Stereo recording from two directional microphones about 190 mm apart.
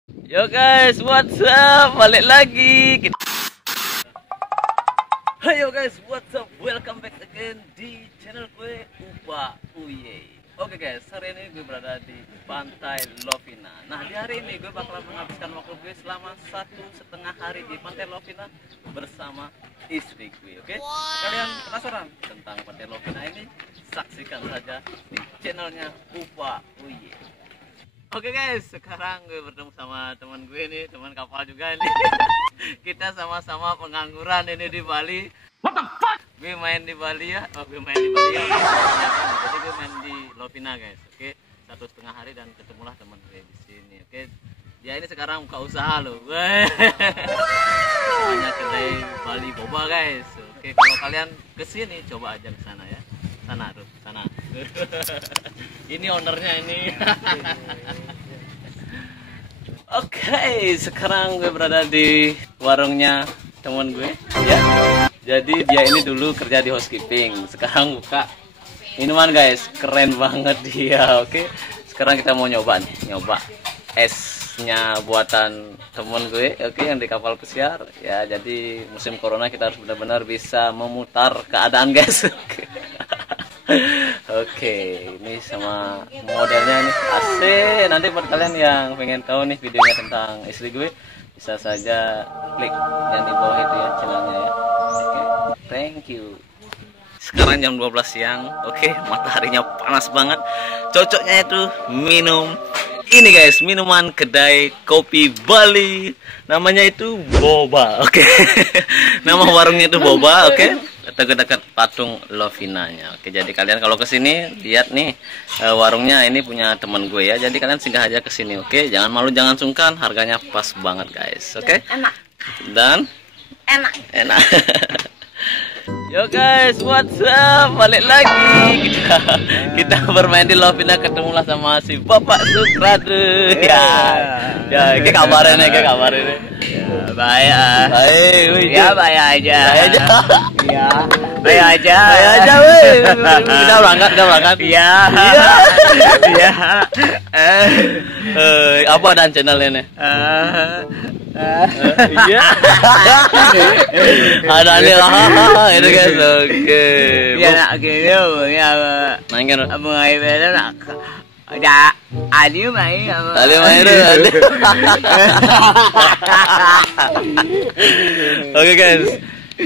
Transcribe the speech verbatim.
Yo guys, what's up? Balik lagi. Hayo guys, what's up? Welcome back again di channel gue Upa Uye. Oke guys, hari ini gue berada di Pantai Lovina. Nah di hari ini gue bakalan menghabiskan waktu gue selama satu setengah hari di Pantai Lovina bersama istri gue. Oke? Kalian penasaran tentang Pantai Lovina ini? Saksikan saja di channelnya Upa Uye. Oke guys, sekarang gue bertemu sama teman gue nih, teman kapal juga nih. Kita sama-sama pengangguran ini di Bali. What the fuck? Gue main di Bali ya, oh gue main di Bali ya. Jadi gue main di Lovina guys, oke. Satu setengah hari dan ketemulah teman gue di sini, oke. Dia ini sekarang buka usaha loh, gue. Namanya kedai Bali Boba guys. Oke, kalau kalian kesini coba aja ke sana ya. Sana tuh, sana. Ini ownernya ini. Oke, okay, sekarang gue berada di warungnya teman gue ya. Jadi dia ini dulu kerja di housekeeping, sekarang buka minuman guys. Keren banget dia. Oke, okay. Sekarang kita mau nyoba nih, nyoba esnya buatan teman gue, oke, okay, yang di kapal pesiar ya. Jadi musim corona kita harus benar-benar bisa memutar keadaan guys. Oke. Oke, ini sama modelnya nih asik. Nanti buat kalian yang pengen tahu nih videonya tentang istri gue, bisa saja klik yang di bawah itu ya, channelnya ya. Oke, thank you. Sekarang jam dua belas siang. Oke, mataharinya panas banget. Cocoknya itu minum ini guys, minuman kedai kopi Bali. Namanya itu Boba. Oke. Nama warungnya itu Boba, oke. Dekat-dekat patung Lovinanya. Oke, jadi kalian kalau kesini lihat nih uh, warungnya ini punya teman gue ya. Jadi kalian singgah aja kesini, oke? Jangan malu, jangan sungkan. Harganya pas banget guys, oke? Enak. Dan enak. Enak. Yo guys, what's up? Balik lagi kita kita bermain di Lovina, ketemulah sama si Bapak Sukradu. Ya, ya, kayak kabarnya nih, kayak kabarnya nih. Baik, baik, ya baik aja, baik aja, ya, baik aja, baik aja, weh. Kita berangkat, kita berangkat, iya, iya, iya. Eh, apa dan channelnya nih? Iya, ada nih lah, itu guys, oke. Ya nak gitu, ya. Main kan? Abang Ibu nak. Ada, ada main, ada main, ada. Oke guys,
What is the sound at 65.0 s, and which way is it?
Speech, 10° left (ahead or behind).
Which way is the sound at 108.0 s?
10° right (ahead or behind).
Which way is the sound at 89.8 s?
Centre (ahead or behind).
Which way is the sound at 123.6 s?
10° right (ahead or behind).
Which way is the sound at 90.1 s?
15° left (ahead or behind).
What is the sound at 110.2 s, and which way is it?
A man's voice, 5° right (ahead or behind).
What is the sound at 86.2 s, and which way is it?
Speech, centre (ahead or behind).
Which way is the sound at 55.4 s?
55° left (ahead or behind).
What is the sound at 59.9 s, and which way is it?
Speech, 10° left (ahead or behind).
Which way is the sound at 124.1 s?
30° right (ahead or behind).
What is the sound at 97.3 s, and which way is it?
A man's voice, 5° right (ahead or behind).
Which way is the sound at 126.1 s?
10° left (ahead or behind).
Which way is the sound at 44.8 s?
10° right (ahead or behind).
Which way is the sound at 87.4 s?
20° left (ahead or behind).